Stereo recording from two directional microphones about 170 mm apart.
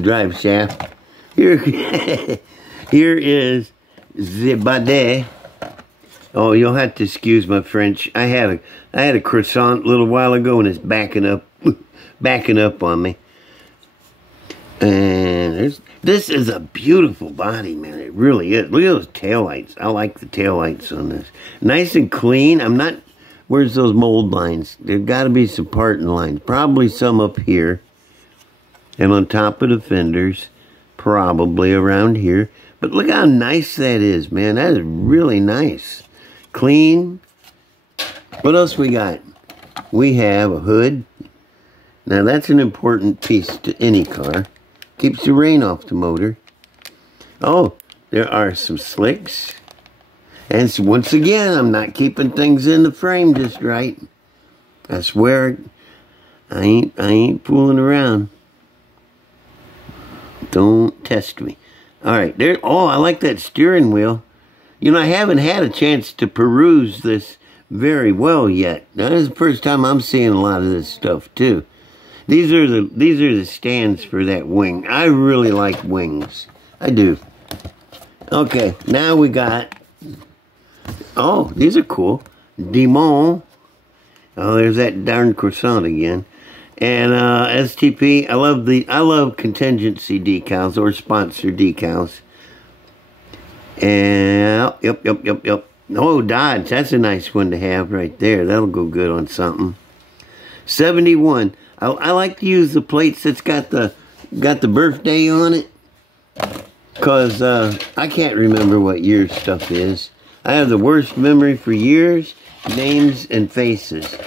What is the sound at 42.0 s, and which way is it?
Speech, 15° right (ahead or behind).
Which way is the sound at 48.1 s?
15° right (ahead or behind).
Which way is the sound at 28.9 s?
10° right (ahead or behind).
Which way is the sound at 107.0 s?
20° right (ahead or behind).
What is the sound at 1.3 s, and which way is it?
Speech, 15° right (ahead or behind).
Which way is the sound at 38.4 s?
30° right (ahead or behind).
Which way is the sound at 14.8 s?
Centre (ahead or behind).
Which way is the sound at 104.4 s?
25° right (ahead or behind).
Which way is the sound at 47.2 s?
20° right (ahead or behind).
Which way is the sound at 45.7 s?
20° right (ahead or behind).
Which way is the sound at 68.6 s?
20° right (ahead or behind).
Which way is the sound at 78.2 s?
30° right (ahead or behind).